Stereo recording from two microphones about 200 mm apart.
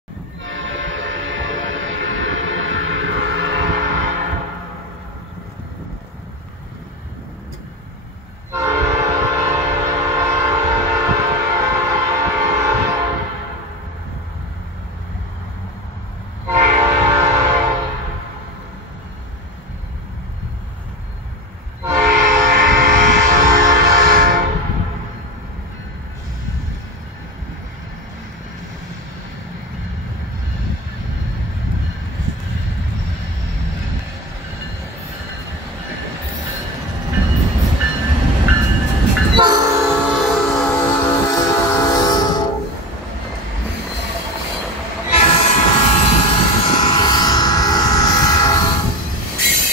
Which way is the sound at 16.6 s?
35° right (ahead or behind).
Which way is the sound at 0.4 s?
75° right (ahead or behind).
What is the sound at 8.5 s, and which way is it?
Train, 15° right (ahead or behind).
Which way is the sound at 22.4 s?
45° right (ahead or behind).